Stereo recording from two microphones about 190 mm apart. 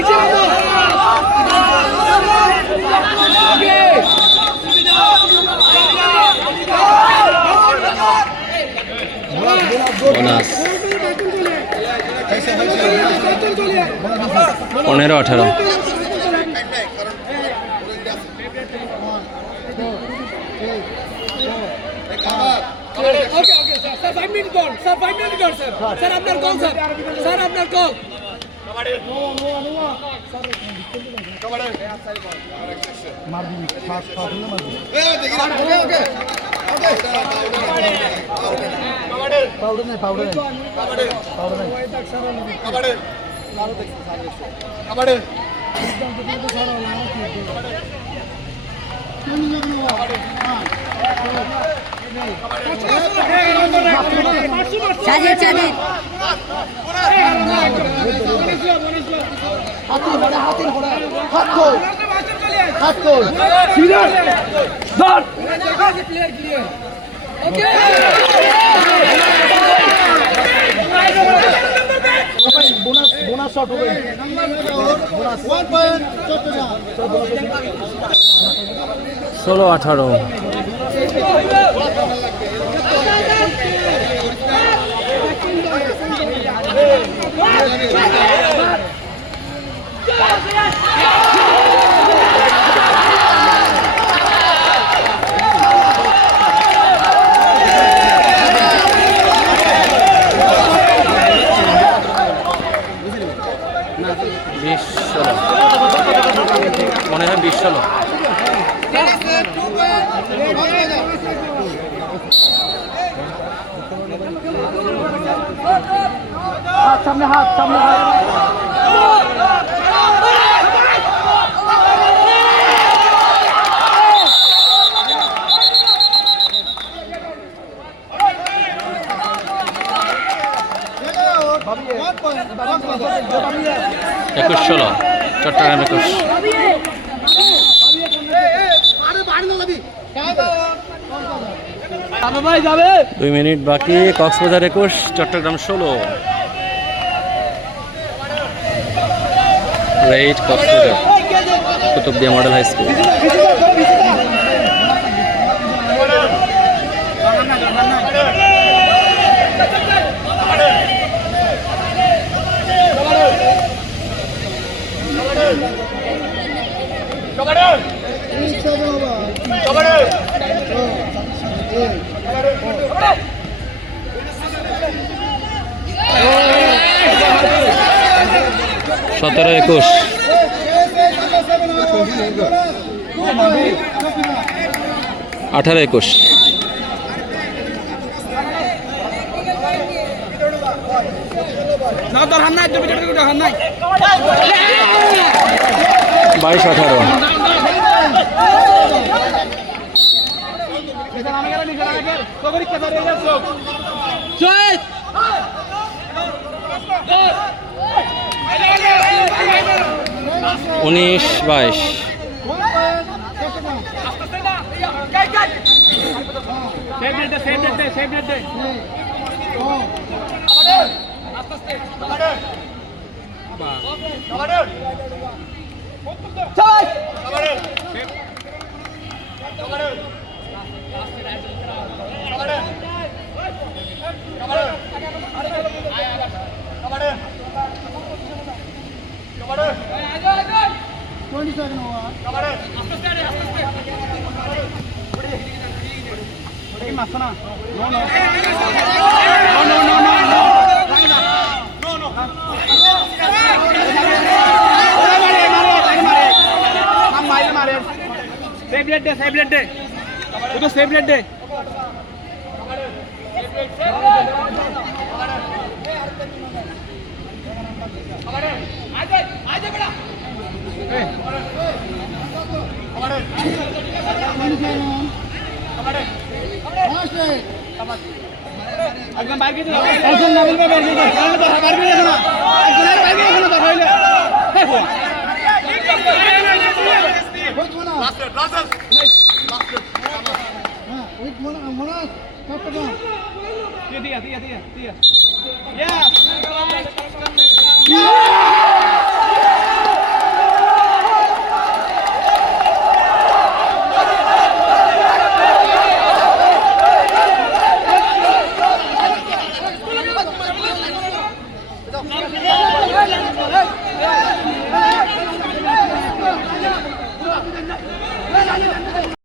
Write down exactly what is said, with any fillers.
পনেরো আঠারো पाउडर नहीं पाउडर नहीं पाउडर नहीं कबड्डी कबड्डी चादर चादर हाथी बड़ा हाथी बड़ा हाथ को हाथ को सीधा done player clear okay bonus bonus shot हो गई बोनस वन पॉइंट ষোলো আঠারো বিশ ষোলো মনে হয় বিশ ষোলো সামনে হাত সামনে হাত একুশ ষোলো চট্টগ্রাম একুশ দুই মিনিট বাকি কক্সবাজার একুশ চট্টগ্রাম ষোলো right Cox's Bazar Kutubdia model high school kabaddi kabaddi সতেরো একুশ আঠারো একুশ বাইশ আঠারো উনিশ বাইশ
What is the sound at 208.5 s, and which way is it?
Run, 65° right (ahead or behind).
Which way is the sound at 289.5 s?
15° left (ahead or behind).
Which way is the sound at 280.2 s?
30° right (ahead or behind).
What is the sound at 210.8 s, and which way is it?
Speech, centre (ahead or behind).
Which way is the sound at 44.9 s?
Centre (ahead or behind).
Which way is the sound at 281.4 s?
45° left (ahead or behind).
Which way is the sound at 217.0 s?
45° left (ahead or behind).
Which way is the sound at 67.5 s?
60° right (ahead or behind).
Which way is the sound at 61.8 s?
65° right (ahead or behind).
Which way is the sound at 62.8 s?
25° right (ahead or behind).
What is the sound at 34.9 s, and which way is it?
A man's voice, 40° right (ahead or behind).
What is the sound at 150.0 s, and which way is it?
Speech, centre (ahead or behind).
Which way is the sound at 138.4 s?
60° right (ahead or behind).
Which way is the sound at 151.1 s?
35° left (ahead or behind).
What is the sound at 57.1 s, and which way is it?
Speech, 60° right (ahead or behind).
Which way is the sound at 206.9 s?
60° right (ahead or behind).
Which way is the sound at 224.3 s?
Centre (ahead or behind).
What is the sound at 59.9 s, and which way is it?
Speech, 30° right (ahead or behind).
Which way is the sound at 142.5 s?
5° right (ahead or behind).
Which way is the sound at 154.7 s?
40° left (ahead or behind).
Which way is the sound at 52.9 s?
60° right (ahead or behind).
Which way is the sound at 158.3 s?
35° left (ahead or behind).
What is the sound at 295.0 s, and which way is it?
Speech, 10° right (ahead or behind).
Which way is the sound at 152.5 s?
5° right (ahead or behind).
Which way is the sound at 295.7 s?
35° left (ahead or behind).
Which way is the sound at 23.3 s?
60° right (ahead or behind).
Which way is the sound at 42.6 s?
5° left (ahead or behind).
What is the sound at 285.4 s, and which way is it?
Chatter, 65° right (ahead or behind).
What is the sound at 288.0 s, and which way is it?
Speech, 5° left (ahead or behind).